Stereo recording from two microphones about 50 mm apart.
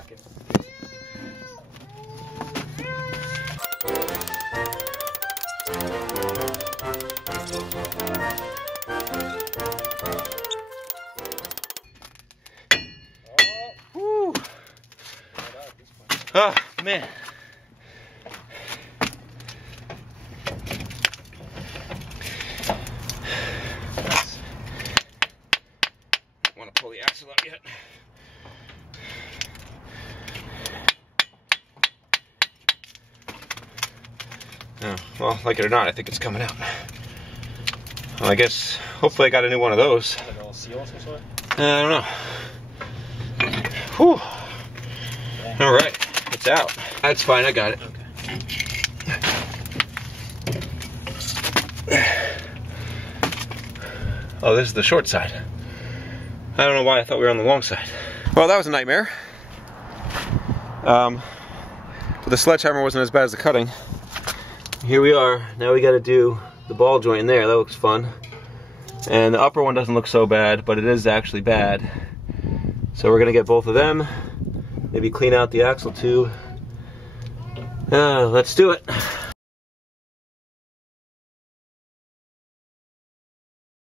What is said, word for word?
Oh man. That's, don't want to pull the axle up yet. Oh, well, like it or not, I think it's coming out. Well, I guess, hopefully I got a new one of those. Like all seals or something? Uh, I don't know. Whew. Yeah. All right. It's out. That's fine, I got it. Okay. Oh, this is the short side. I don't know why I thought we were on the long side. Well, that was a nightmare. Um, but the sledgehammer wasn't as bad as the cutting. Here we are. Now we got to do the ball joint there. That looks fun. And the upper one doesn't look so bad, but it is actually bad. So we're going to get both of them. Maybe clean out the axle tube. Uh, let's do it.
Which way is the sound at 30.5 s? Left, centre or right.
Left.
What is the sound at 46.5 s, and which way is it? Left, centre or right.
Speech, centre.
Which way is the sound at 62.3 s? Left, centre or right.
Centre.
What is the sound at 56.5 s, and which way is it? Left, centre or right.
A man's voice, left.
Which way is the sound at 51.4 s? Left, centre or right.
Left.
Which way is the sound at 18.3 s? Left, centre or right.
Left.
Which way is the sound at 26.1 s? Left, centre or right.
Centre.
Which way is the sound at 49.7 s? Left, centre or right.
Centre.